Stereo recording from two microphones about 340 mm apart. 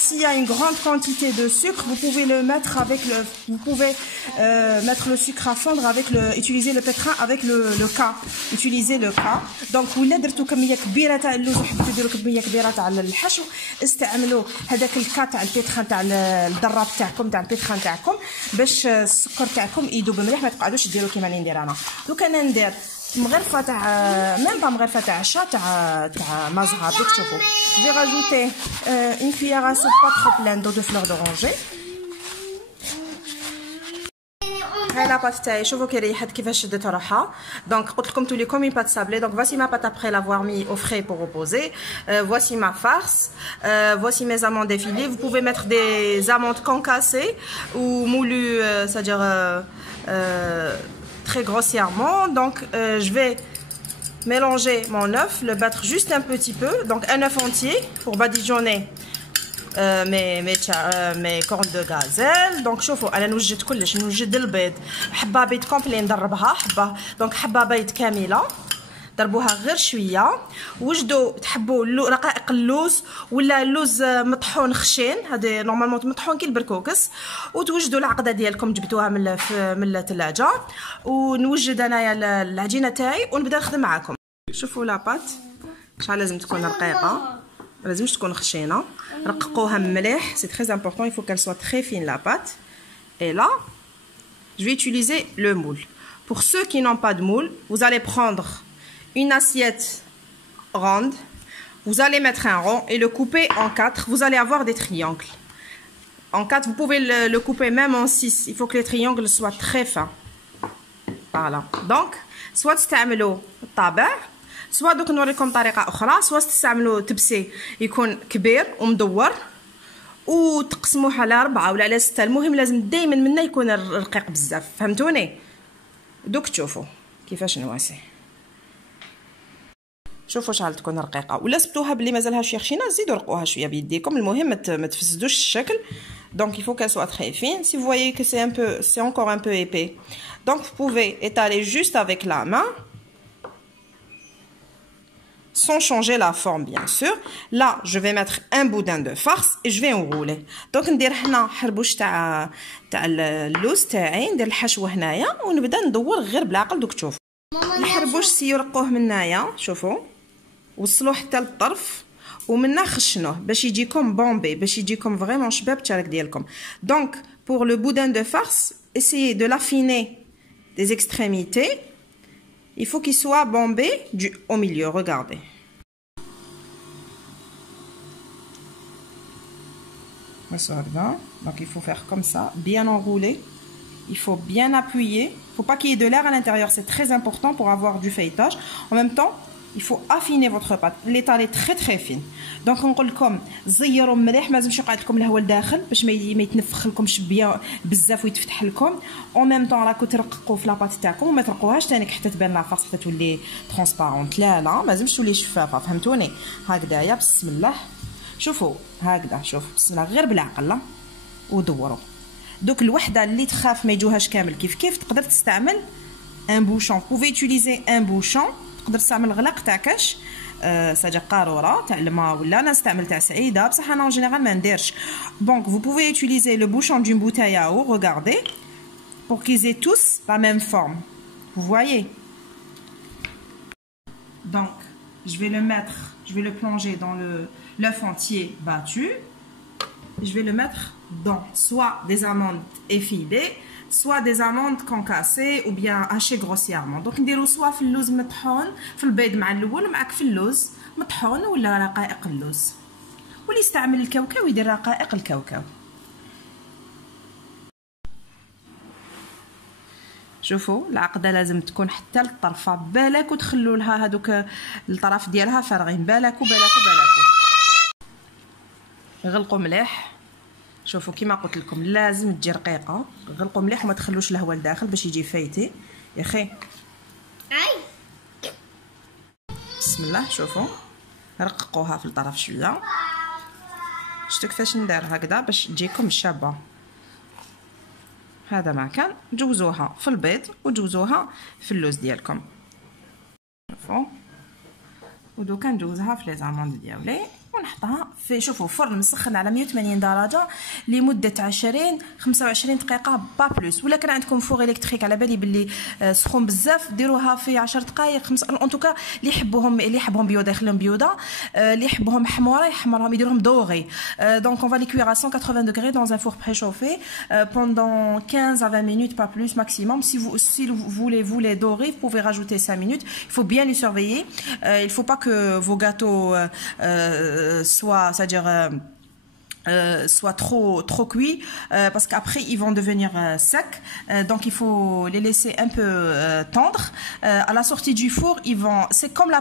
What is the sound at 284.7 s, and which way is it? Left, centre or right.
A woman's voice, left.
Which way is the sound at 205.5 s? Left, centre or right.
Left.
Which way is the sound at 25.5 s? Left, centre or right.
Left.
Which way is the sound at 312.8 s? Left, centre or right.
Left.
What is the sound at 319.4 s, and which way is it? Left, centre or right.
Speech, left.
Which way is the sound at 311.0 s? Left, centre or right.
Left.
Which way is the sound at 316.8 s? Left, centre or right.
Left.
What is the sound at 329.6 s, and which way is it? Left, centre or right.
Speech, left.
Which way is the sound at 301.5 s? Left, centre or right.
Left.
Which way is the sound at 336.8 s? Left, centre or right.
Left.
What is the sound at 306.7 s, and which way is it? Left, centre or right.
Speech, left.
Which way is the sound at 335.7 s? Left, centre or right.
Left.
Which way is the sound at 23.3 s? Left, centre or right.
Left.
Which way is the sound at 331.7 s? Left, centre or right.
Left.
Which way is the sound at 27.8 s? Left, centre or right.
Left.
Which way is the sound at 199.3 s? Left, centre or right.
Left.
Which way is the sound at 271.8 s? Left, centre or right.
Left.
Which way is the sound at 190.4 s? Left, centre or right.
Left.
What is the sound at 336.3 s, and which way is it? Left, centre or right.
Speech, left.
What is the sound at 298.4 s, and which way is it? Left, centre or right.
A woman's voice, left.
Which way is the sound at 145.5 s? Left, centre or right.
Centre.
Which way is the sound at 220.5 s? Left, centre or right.
Left.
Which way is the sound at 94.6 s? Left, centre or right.
Centre.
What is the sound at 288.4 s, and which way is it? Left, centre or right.
A woman's voice, left.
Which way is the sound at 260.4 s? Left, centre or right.
Left.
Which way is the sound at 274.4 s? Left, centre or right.
Left.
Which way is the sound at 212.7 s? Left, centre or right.
Left.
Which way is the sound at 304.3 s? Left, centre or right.
Left.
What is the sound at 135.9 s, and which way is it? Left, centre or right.
A woman's voice, centre.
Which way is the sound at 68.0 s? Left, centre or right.
Centre.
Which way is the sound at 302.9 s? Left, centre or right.
Left.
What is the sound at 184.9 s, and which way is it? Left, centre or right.
A woman's voice, left.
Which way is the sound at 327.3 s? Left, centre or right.
Centre.